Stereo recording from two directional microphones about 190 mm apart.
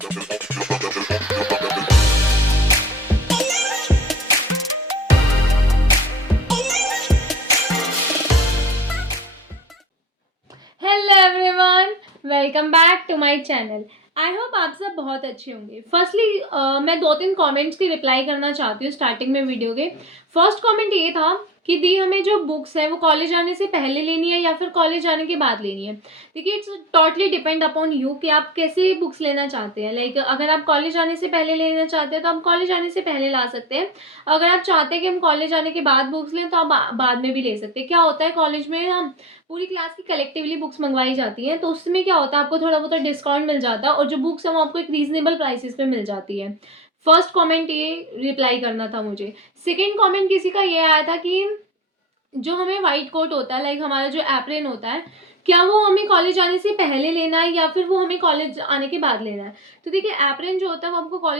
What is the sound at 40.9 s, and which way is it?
A woman's voice, 30° right (ahead or behind).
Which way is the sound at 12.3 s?
30° right (ahead or behind).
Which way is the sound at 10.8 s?
25° right (ahead or behind).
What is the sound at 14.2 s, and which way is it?
A woman's voice, 25° right (ahead or behind).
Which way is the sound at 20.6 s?
30° right (ahead or behind).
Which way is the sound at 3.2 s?
Centre (ahead or behind).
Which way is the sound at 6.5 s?
Centre (ahead or behind).